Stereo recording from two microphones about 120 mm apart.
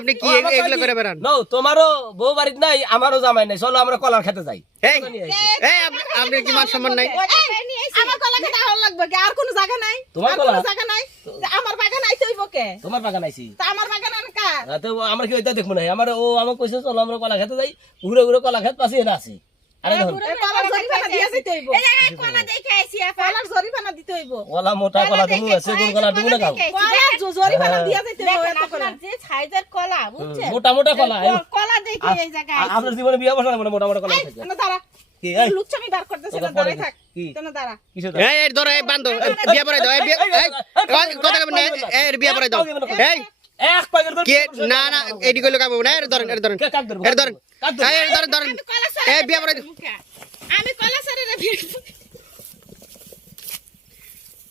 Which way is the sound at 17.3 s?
40° left (ahead or behind).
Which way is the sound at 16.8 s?
25° left (ahead or behind).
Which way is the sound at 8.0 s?
40° left (ahead or behind).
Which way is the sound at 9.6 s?
20° left (ahead or behind).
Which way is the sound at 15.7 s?
90° left.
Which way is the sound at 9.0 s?
25° left (ahead or behind).